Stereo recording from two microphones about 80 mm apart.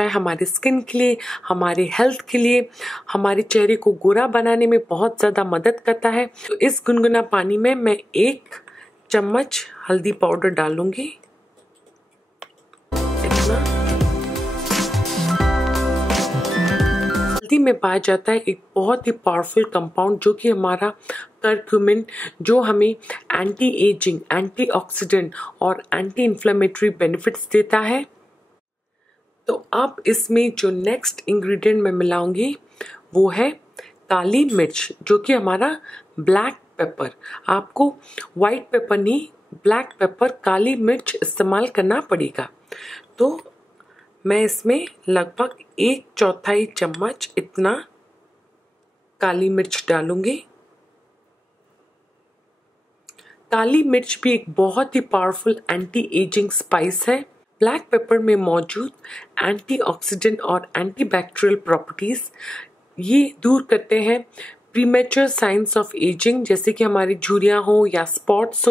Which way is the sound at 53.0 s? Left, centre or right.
Centre.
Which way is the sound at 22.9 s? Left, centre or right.
Centre.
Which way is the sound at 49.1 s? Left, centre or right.
Centre.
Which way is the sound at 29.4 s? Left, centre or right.
Centre.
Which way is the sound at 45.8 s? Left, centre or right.
Centre.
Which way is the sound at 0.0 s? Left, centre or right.
Centre.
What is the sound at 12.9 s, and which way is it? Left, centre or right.
Music, centre.